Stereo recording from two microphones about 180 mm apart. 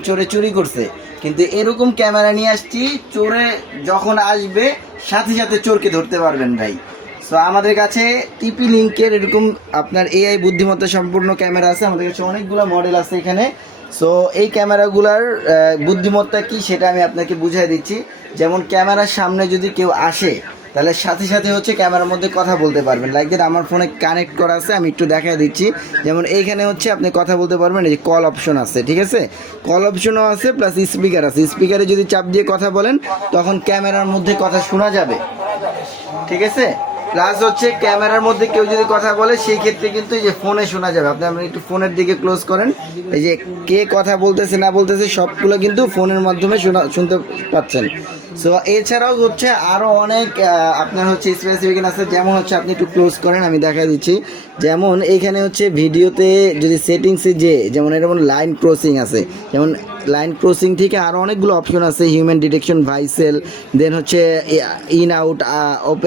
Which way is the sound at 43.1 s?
50° right (ahead or behind).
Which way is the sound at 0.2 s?
40° right (ahead or behind).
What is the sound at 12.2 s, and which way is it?
Speech, 55° right (ahead or behind).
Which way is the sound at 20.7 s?
15° right (ahead or behind).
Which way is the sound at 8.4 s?
20° right (ahead or behind).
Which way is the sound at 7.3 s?
15° right (ahead or behind).